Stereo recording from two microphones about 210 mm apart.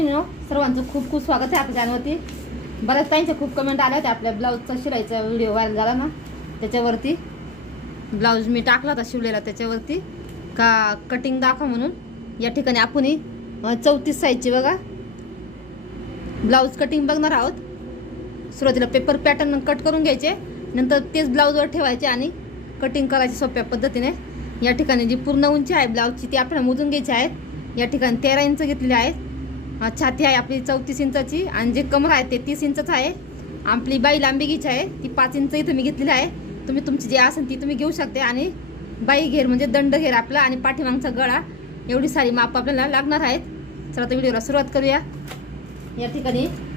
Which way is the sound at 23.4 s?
45° left (ahead or behind).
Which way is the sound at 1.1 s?
30° left (ahead or behind).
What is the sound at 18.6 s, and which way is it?
A woman's voice, 45° left (ahead or behind).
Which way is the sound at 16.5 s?
40° left (ahead or behind).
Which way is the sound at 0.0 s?
30° left (ahead or behind).